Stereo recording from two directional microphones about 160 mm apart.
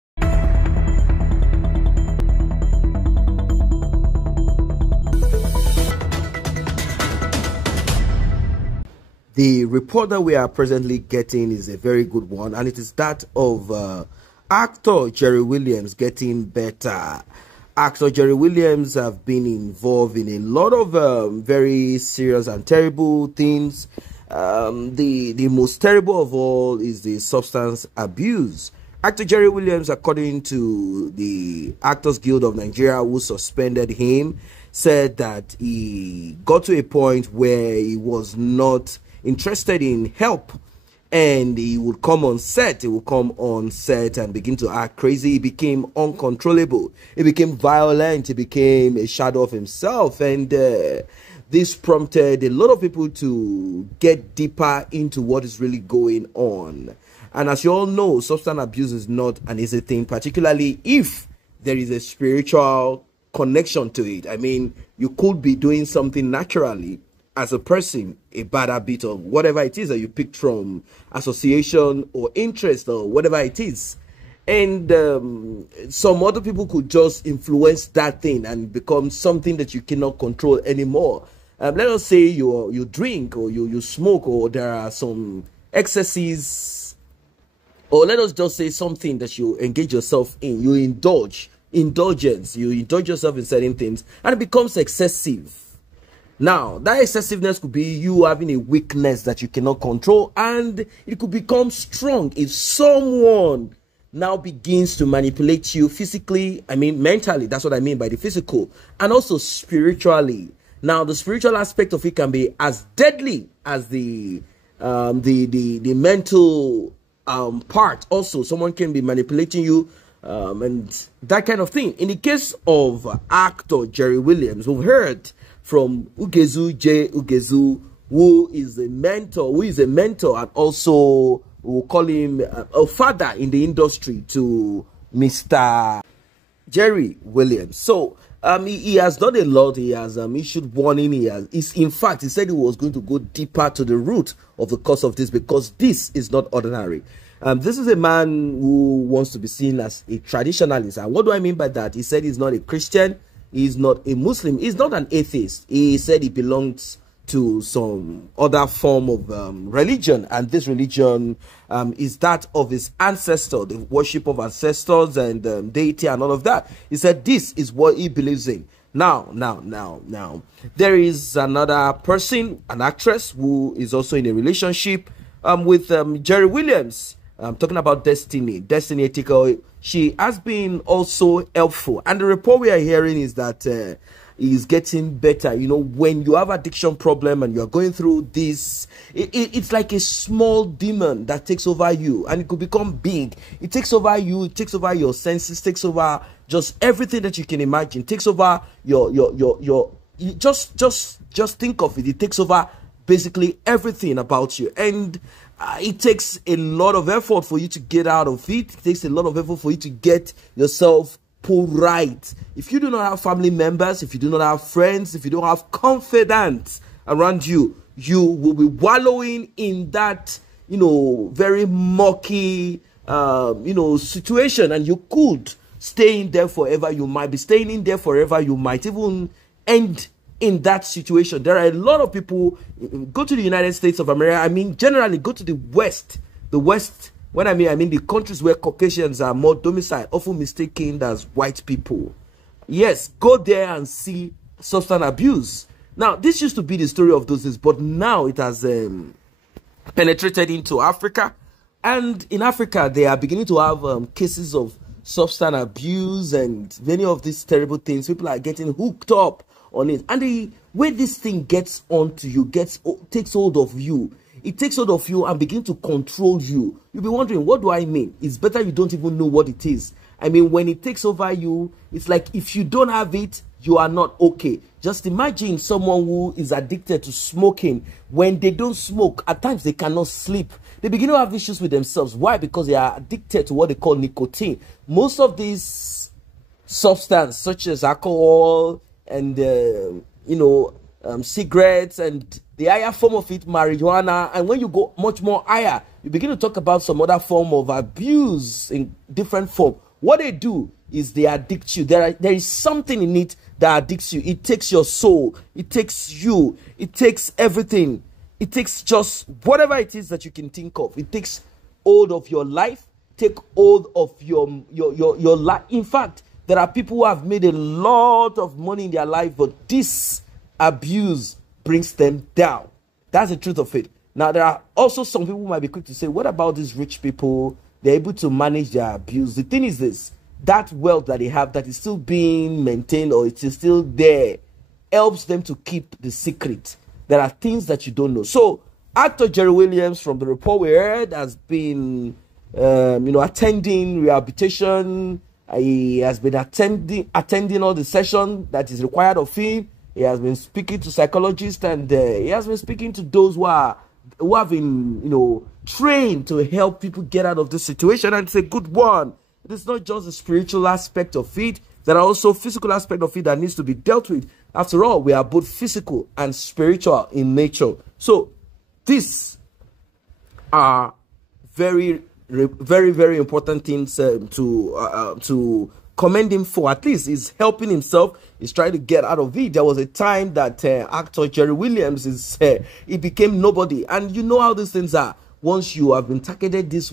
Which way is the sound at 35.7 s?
5° right (ahead or behind).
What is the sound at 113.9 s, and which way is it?
Speech, 15° left (ahead or behind).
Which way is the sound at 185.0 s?
20° left (ahead or behind).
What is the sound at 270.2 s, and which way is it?
Speech, 5° left (ahead or behind).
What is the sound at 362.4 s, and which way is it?
Speech, 20° left (ahead or behind).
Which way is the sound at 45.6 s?
5° left (ahead or behind).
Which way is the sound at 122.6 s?
10° right (ahead or behind).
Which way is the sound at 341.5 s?
Centre (ahead or behind).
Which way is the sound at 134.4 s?
Centre (ahead or behind).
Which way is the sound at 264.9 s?
30° left (ahead or behind).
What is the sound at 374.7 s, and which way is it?
Speech, 5° left (ahead or behind).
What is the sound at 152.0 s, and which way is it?
Speech, centre (ahead or behind).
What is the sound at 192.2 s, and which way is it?
Speech, 20° left (ahead or behind).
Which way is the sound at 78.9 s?
5° left (ahead or behind).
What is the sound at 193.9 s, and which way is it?
Speech, 30° left (ahead or behind).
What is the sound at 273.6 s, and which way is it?
Speech, 10° left (ahead or behind).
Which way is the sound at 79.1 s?
20° left (ahead or behind).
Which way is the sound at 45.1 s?
20° left (ahead or behind).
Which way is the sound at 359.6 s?
Centre (ahead or behind).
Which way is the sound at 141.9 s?
Centre (ahead or behind).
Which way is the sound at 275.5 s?
30° left (ahead or behind).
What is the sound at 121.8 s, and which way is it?
Speech, 5° right (ahead or behind).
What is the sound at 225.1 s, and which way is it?
Speech, 25° left (ahead or behind).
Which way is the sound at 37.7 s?
15° left (ahead or behind).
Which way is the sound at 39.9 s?
Centre (ahead or behind).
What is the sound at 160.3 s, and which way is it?
Speech, 20° left (ahead or behind).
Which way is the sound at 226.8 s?
20° left (ahead or behind).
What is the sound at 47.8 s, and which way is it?
Speech, 25° left (ahead or behind).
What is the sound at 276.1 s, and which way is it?
Speech, 15° left (ahead or behind).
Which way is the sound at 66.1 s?
5° left (ahead or behind).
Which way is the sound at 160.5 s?
10° left (ahead or behind).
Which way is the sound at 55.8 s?
20° left (ahead or behind).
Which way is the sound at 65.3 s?
20° left (ahead or behind).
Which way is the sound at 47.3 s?
Centre (ahead or behind).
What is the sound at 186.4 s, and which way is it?
Speech, 20° left (ahead or behind).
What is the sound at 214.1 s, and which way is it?
Speech, 25° left (ahead or behind).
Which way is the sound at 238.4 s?
5° right (ahead or behind).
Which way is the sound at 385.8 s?
15° left (ahead or behind).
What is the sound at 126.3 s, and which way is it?
A man's voice, 5° right (ahead or behind).